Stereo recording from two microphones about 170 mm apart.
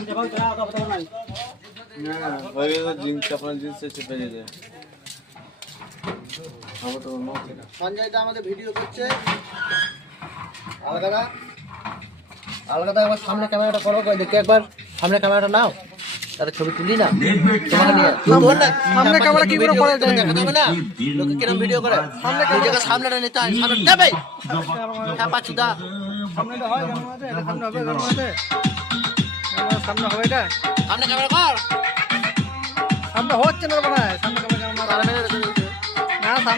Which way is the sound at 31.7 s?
20° left (ahead or behind).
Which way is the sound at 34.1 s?
20° left (ahead or behind).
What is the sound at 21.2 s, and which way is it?
A man's voice, 40° right (ahead or behind).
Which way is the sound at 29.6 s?
20° left (ahead or behind).